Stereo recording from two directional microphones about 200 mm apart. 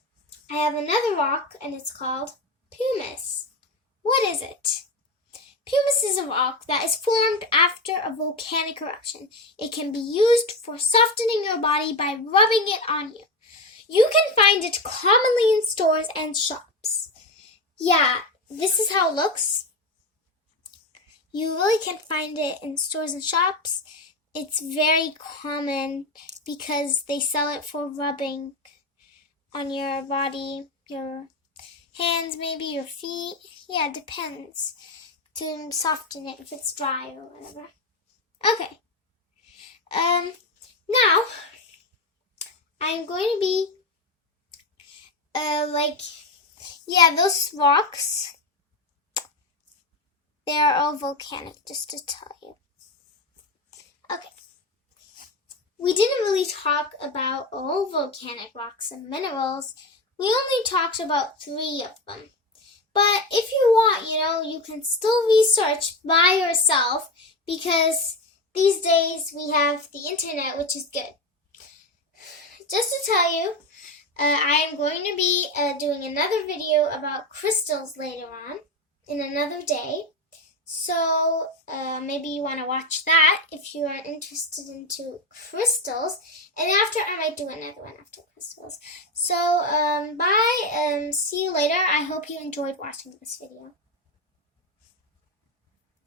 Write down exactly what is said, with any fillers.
I have another rock, and it's called pumice. What is it? Pumice is a rock that is formed after a volcanic eruption. It can be used for softening your body by rubbing it on you. You can find it commonly in stores and shops. Yeah, this is how it looks. You really can't find it in stores and shops. It's very common because they sell it for rubbing on your body, your hands, maybe your feet. Yeah, it depends. To soften it if it's dry or whatever. Okay. Um. Now, I'm going to be, uh, like, yeah, those rocks, they're all volcanic, just to tell you. Okay. We didn't really talk about all volcanic rocks and minerals. We only talked about three of them. But if you want, you know, you can still research by yourself because these days we have the internet, which is good. Just to tell you, uh, I am going to be uh, doing another video about crystals later on in another day. So uh, maybe you want to watch that if you are interested into crystals. And after, I might do another one after crystals. So, um, bye. Um, see you later. I hope you enjoyed watching this video.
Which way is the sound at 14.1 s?
25° left (ahead or behind).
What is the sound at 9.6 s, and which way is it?
A child's voice, 25° left (ahead or behind).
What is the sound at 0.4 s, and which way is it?
A woman's voice, 35° left (ahead or behind).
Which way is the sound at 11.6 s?
30° left (ahead or behind).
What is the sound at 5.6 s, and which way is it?
A child's voice, 25° left (ahead or behind).